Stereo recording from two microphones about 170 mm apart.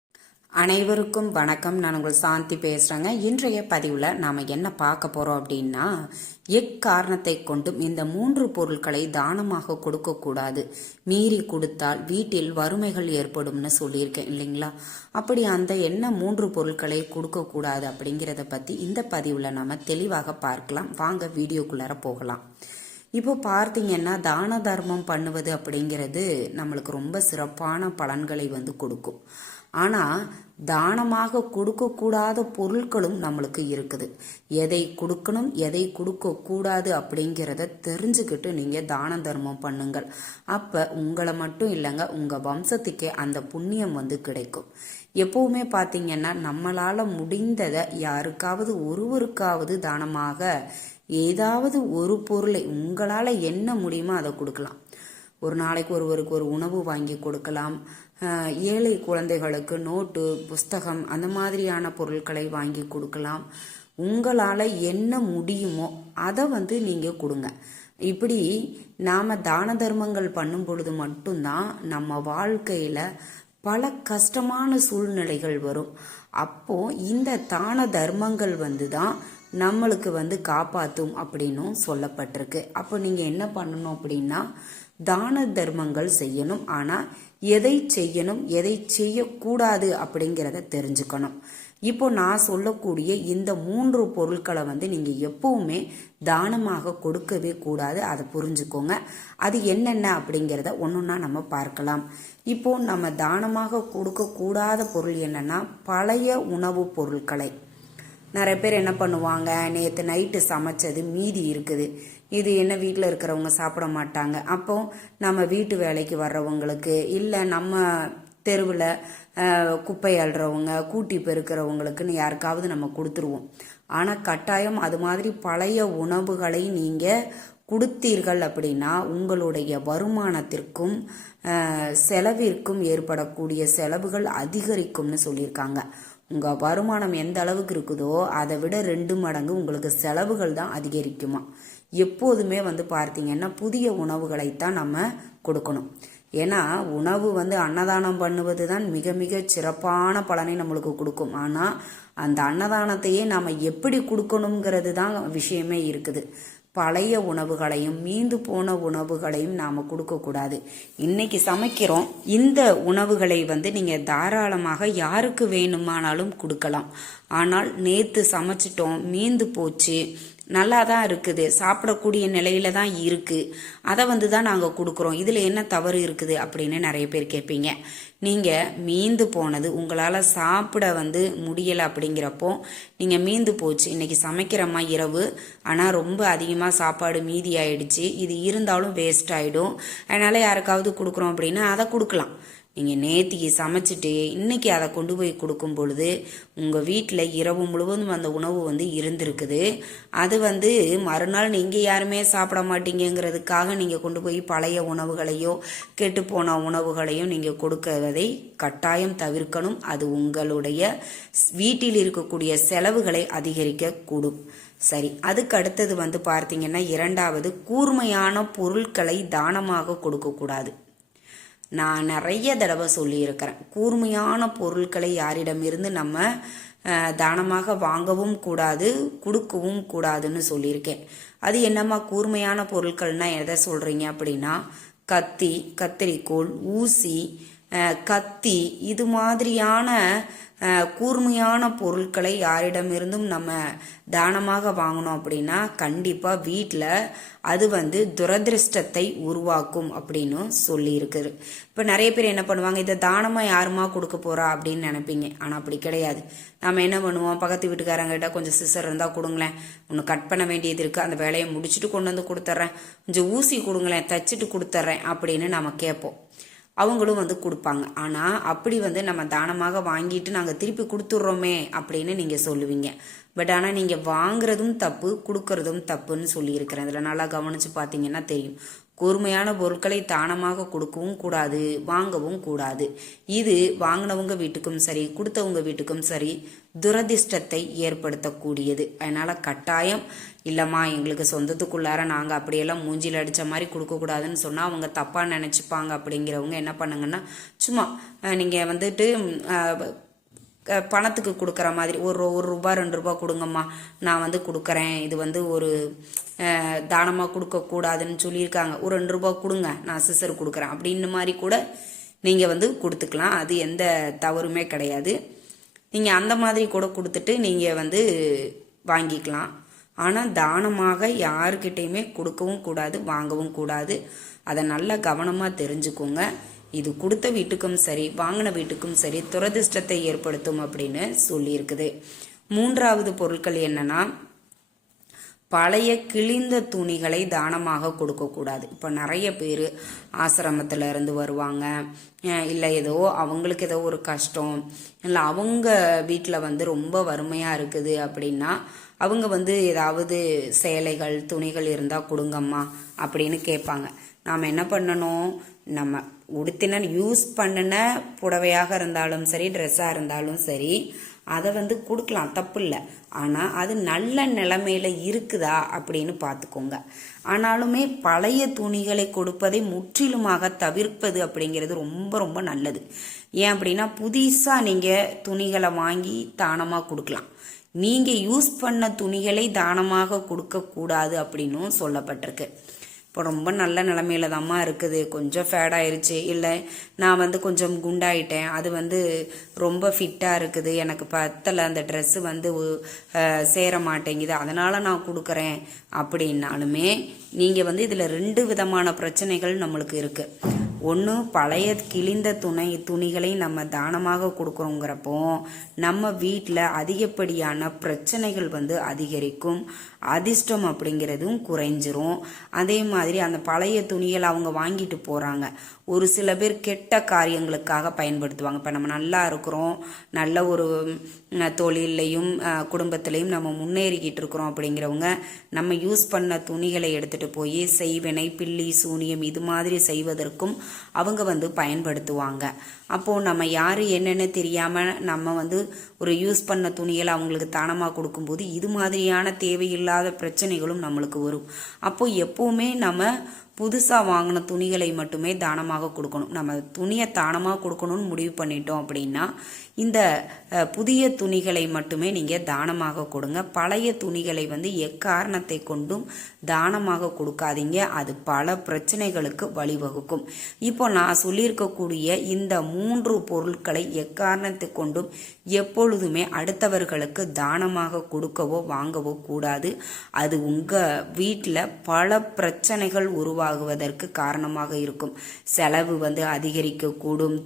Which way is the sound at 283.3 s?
5° left (ahead or behind).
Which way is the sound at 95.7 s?
15° left (ahead or behind).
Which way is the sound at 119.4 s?
15° left (ahead or behind).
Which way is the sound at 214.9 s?
15° left (ahead or behind).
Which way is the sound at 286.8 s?
5° left (ahead or behind).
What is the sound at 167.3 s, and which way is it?
A woman's voice, 5° left (ahead or behind).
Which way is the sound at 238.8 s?
5° left (ahead or behind).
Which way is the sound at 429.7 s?
5° left (ahead or behind).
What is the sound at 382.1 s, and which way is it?
A man's voice, 5° left (ahead or behind).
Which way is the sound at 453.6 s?
Centre (ahead or behind).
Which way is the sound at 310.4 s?
5° left (ahead or behind).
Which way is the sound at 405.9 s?
5° left (ahead or behind).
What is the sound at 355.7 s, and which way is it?
A woman's voice, 5° right (ahead or behind).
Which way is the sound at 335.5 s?
10° left (ahead or behind).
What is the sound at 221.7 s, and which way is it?
A woman's voice, 10° left (ahead or behind).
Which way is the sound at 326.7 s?
5° left (ahead or behind).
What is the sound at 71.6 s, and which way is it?
A woman's voice, 15° left (ahead or behind).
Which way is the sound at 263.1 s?
5° left (ahead or behind).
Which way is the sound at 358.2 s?
10° right (ahead or behind).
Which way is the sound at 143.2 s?
15° left (ahead or behind).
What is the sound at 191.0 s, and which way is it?
A woman's voice, 5° left (ahead or behind).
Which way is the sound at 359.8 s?
20° left (ahead or behind).